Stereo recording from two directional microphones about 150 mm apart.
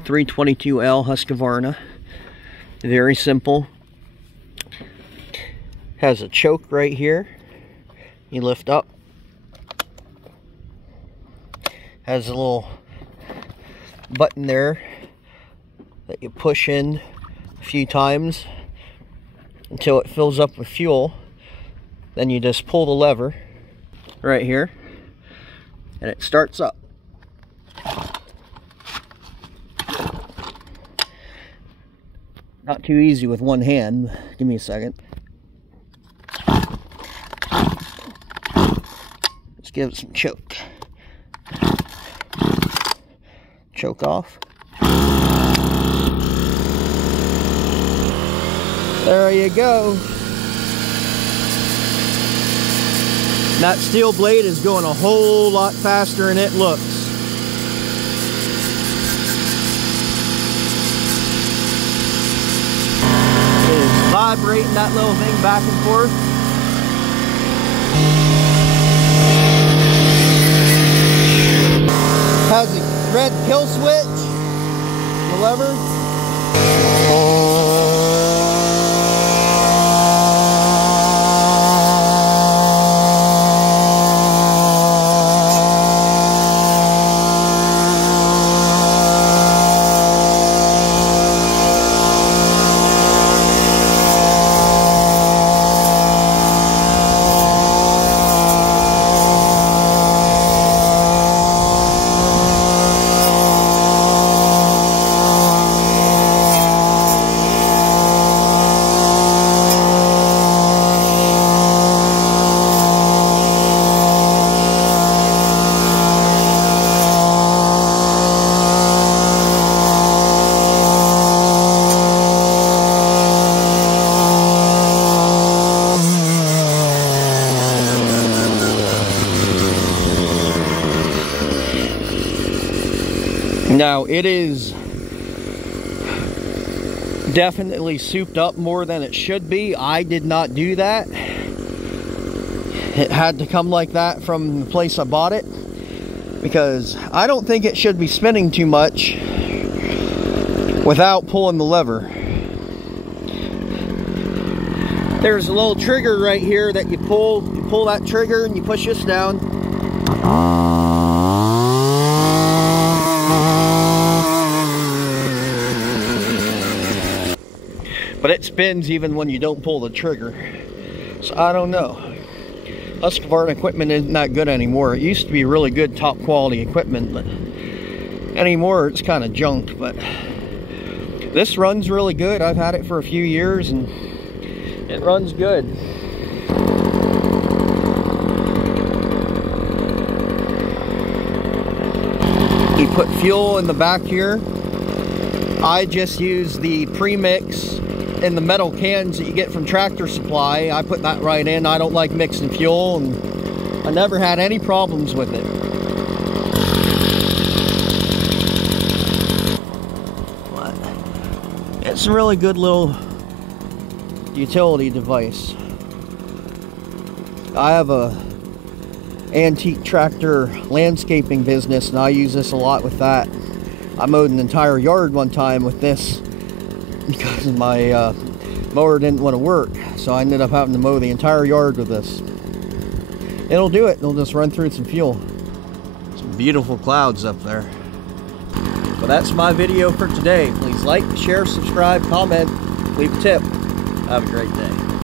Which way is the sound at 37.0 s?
5° left (ahead or behind).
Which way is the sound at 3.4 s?
5° right (ahead or behind).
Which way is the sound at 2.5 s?
5° right (ahead or behind).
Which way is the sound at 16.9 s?
45° right (ahead or behind).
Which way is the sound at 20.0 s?
Centre (ahead or behind).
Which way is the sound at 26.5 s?
Centre (ahead or behind).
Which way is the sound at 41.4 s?
Centre (ahead or behind).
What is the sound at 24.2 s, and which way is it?
Speech, centre (ahead or behind).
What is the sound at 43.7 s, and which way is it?
Speech, centre (ahead or behind).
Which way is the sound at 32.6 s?
25° right (ahead or behind).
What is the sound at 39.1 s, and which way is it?
Camera, 5° right (ahead or behind).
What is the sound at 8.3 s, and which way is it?
Speech, 5° right (ahead or behind).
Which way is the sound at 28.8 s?
5° left (ahead or behind).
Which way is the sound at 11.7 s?
Centre (ahead or behind).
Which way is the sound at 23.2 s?
20° left (ahead or behind).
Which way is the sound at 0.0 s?
10° right (ahead or behind).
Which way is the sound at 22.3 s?
Centre (ahead or behind).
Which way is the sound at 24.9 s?
10° right (ahead or behind).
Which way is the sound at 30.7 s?
Centre (ahead or behind).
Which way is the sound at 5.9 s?
5° right (ahead or behind).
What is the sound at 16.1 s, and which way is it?
Speech, centre (ahead or behind).